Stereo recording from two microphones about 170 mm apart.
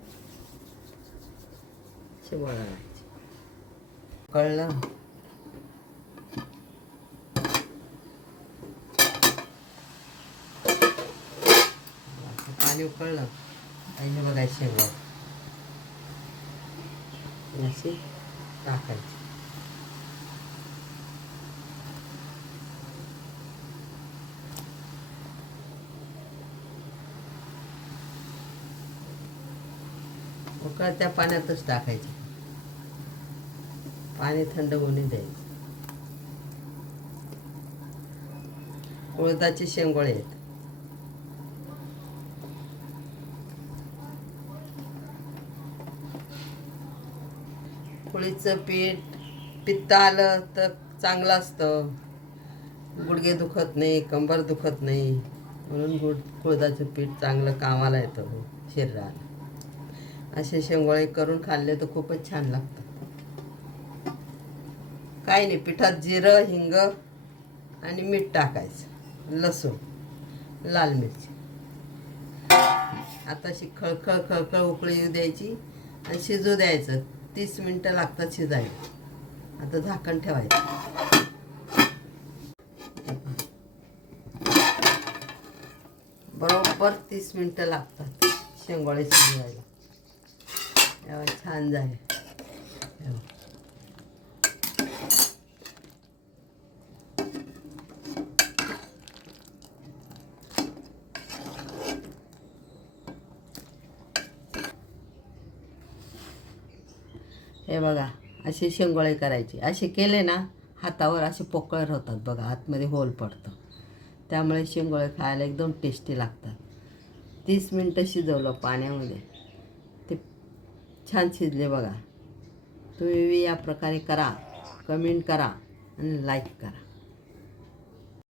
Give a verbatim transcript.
शेवाळा कळलं. पाणी उकळलं आणि बघायचं शेंगा अशी टाकायची. उकळत्या पाण्यातच टाकायची. पाणी थंड होणे द्यायचं. उडदाचे शेंगोळे आहेत. पोळीचं पीठ पित्त आलं तर चांगलं असतं. गुडघे दुखत नाही, कंबर दुखत नाही, म्हणून गुड उडदाचं पीठ चांगलं कामाला येतं शरीराला. असे शेंगोळे करून खाल्ले तर खूपच छान लागतात. काही नाही, पिठात जिरं, हिंग आणि मीठ टाकायचं, लसूण, लाल मिरची. आता अशी खळखळ खळखळ उकळी येऊ द्यायची आणि शिजू द्यायचं. तीस मिनटं लागतात शिजायला. आता झाकण ठेवायचं. बरोबर तीस मिनटं लागतात शेंगोळे शिजवायला. छान झाले. हे बघा, असे शेंगोळे करायचे. असे केले ना हातावर असे पोकळ होतात बघा, आतमध्ये होल पडतं. त्यामुळे शेंगोळे खायला एकदम टेस्टी लागतात. तीस मिनटं शिजवलं पाण्यामध्ये, ते छान शिजले बघा. तुम्ही या प्रकारे करा, कमेंट करा आणि लाईक करा.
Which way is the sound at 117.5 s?
40° left (ahead or behind).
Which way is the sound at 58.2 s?
75° left (ahead or behind).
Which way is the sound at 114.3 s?
35° left (ahead or behind).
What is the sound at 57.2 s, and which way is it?
Speech, 90° left.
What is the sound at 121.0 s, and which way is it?
Speech, 45° left (ahead or behind).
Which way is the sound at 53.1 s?
70° left (ahead or behind).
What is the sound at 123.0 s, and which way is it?
Speech, 45° left (ahead or behind).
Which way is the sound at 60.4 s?
90° left.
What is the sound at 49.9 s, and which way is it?
Speech, 85° left.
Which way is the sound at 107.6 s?
40° left (ahead or behind).